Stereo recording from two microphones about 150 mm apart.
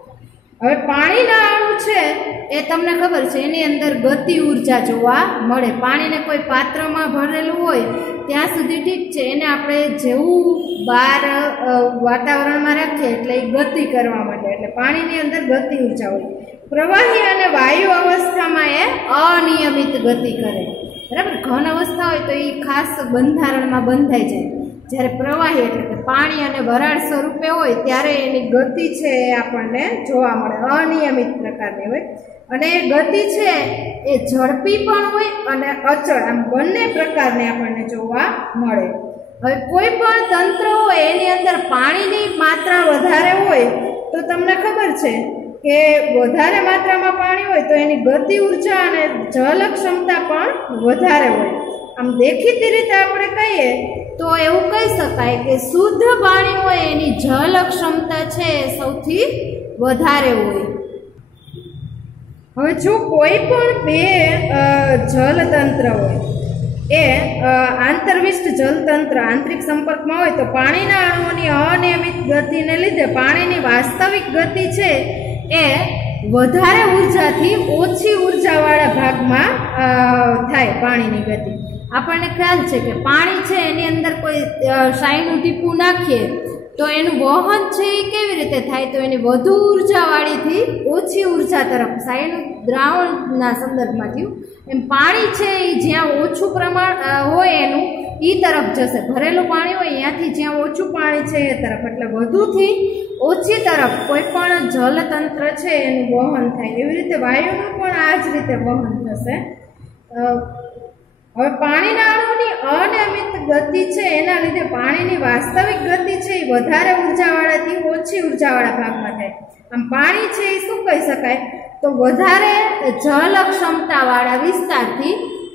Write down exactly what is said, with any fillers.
હવે પાણીના અણુ છે એ તમને ખબર છે એની અંદર ગતિ ઉર્જા જોવા મળે. પાણીને કોઈ પાત્રમાં ભરેલું હોય ત્યાં સુધી ઠીક છે, એને આપણે જેવું બહાર વાતાવરણમાં રાખીએ એટલે એ ગતિ કરવા માંડે, એટલે પાણીની અંદર ગતિ ઉર્જા હોય. પ્રવાહી અને વાયુ અવસ્થામાં એ અનિયમિત ગતિ કરે, બરાબર. ઘન અવસ્થા હોય તો એ ખાસ બંધારણમાં બંધાઈ જાય. જ્યારે પ્રવાહી એટલે કે પાણી અને વરાળ સ્વરૂપે હોય ત્યારે એની ગતિ છે એ આપણને જોવા મળે, અનિયમિત પ્રકારની હોય. અને એ ગતિ છે એ ઝડપી પણ હોય અને અચળ, આમ બંને પ્રકારની આપણને જોવા મળે. હવે કોઈ પણ તંત્ર હોય એની અંદર પાણીની માત્રા વધારે હોય તો તમને ખબર છે કે વધારે માત્રામાં પાણી હોય તો એની ગતિ ઉર્જા અને જલ ક્ષમતા પણ વધારે હોય. આમ દેખીતી રીતે આપણે કહીએ તો એવું કહી શકાય કે શુદ્ધ પાણી હોય એની જલ ક્ષમતા છે એ સૌથી વધારે હોય. હવે જો કોઈ પણ બે જલતંત્ર હોય એ આંતરવિષ્ટ જલતંત્ર આંતરિક સંપર્કમાં હોય તો પાણીના અણુઓની અનિયમિત ગતિને લીધે પાણીની વાસ્તવિક ગતિ છે એ વધારે ઉર્જાથી ઓછી ઉર્જાવાળા ભાગમાં થાય પાણીની ગતિ. આપણને ખ્યાલ છે કે પાણી છે એની અંદર કોઈ શાહીનું ટીપું નાખીએ તો એનું વહન છે એ કેવી રીતે થાય, તો એની વધુ ઉર્જાવાળીથી ઓછી ઉર્જા તરફ, શાહીનું દ્રાવણના સંદર્ભમાં થયું એમ પાણી છે એ જ્યાં ઓછું પ્રમાણ હોય એનું એ તરફ જશે. ભરેલું પાણી હોય ત્યાંથી જ્યાં ઓછું પાણી છે એ તરફ, એટલે વધુથી ઓછી તરફ કોઈ પણ જલતંત્ર છે એનું વહન થાય. એવી રીતે વાયુનું પણ આ જ રીતે વહન થશે. હવે પાણીના અણુની અનિયમિત ગતિ છે એના લીધે પાણીની વાસ્તવિક ગતિ છે એ વધારે ઉર્જાવાળાથી ઓછી ઉર્જાવાળા ભાગમાં થાય. આમ પાણી છે એ શું કહી શકાય તો વધારે જલ ક્ષમતાવાળા વિસ્તારથી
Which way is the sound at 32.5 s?
Centre (ahead or behind).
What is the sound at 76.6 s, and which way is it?
A woman's voice, 10° right (ahead or behind).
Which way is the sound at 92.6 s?
5° right (ahead or behind).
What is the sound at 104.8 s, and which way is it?
A woman's voice, 15° right (ahead or behind).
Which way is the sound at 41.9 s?
Centre (ahead or behind).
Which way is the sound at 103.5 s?
10° right (ahead or behind).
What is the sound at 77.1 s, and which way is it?
A woman's voice, 20° right (ahead or behind).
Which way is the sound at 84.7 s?
10° right (ahead or behind).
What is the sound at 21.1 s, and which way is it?
A woman's voice, centre (ahead or behind).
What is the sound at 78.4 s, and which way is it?
A woman's voice, centre (ahead or behind).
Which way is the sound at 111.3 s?
5° right (ahead or behind).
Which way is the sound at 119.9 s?
5° right (ahead or behind).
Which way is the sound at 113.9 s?
5° right (ahead or behind).